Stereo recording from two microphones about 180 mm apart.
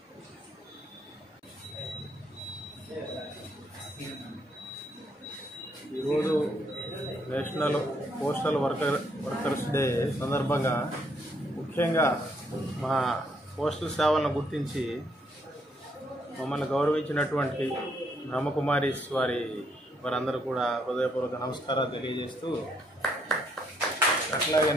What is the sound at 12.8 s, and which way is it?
A man's voice, centre (ahead or behind).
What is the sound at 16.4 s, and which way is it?
A man's voice, 5° left (ahead or behind).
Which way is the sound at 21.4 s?
25° left (ahead or behind).